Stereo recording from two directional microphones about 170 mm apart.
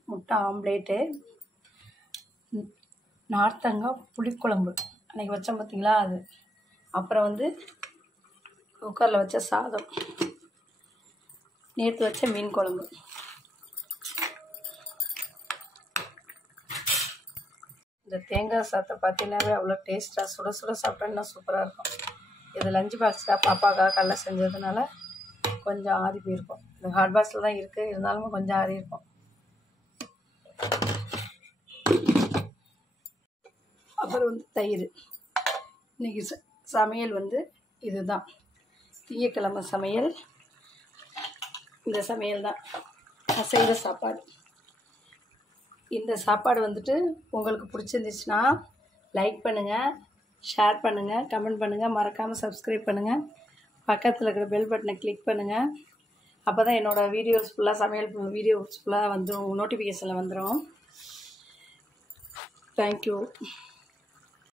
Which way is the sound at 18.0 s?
Centre (ahead or behind).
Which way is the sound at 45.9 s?
Centre (ahead or behind).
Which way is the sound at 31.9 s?
Centre (ahead or behind).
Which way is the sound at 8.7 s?
Centre (ahead or behind).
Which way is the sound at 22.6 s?
Centre (ahead or behind).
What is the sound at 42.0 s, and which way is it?
Speech, centre (ahead or behind).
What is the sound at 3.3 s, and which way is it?
Speech, 5° right (ahead or behind).